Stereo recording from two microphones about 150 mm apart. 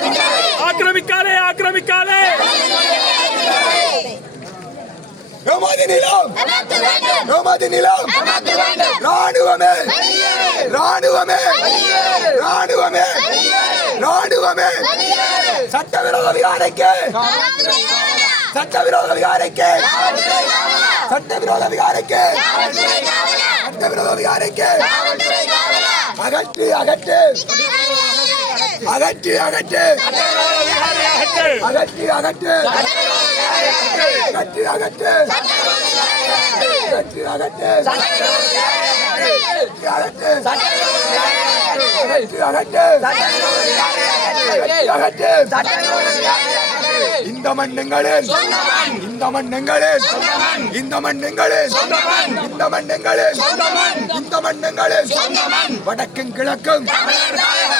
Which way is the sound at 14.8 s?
25° right (ahead or behind).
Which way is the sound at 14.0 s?
10° left (ahead or behind).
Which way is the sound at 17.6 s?
90° right.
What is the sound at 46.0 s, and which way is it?
Crowd, 30° right (ahead or behind).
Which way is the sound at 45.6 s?
30° right (ahead or behind).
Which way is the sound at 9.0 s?
15° left (ahead or behind).